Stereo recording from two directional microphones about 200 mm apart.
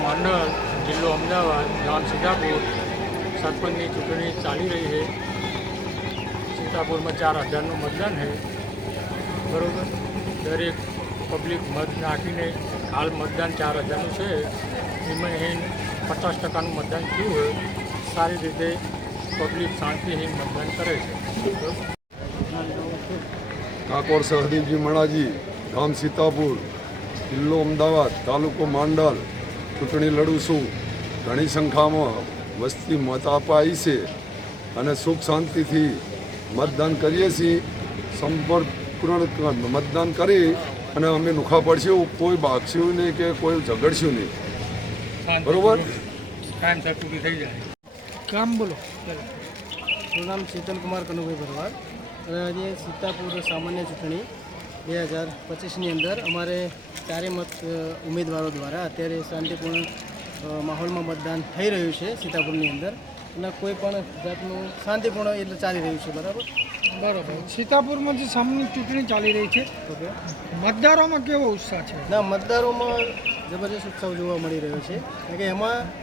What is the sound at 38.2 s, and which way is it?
Speech, centre (ahead or behind).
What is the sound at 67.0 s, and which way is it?
A man's voice, 45° right (ahead or behind).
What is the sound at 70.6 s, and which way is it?
A man's voice, 60° right (ahead or behind).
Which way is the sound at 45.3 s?
55° right (ahead or behind).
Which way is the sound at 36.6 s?
Centre (ahead or behind).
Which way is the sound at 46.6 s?
55° right (ahead or behind).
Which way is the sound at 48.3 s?
35° right (ahead or behind).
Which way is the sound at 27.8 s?
Centre (ahead or behind).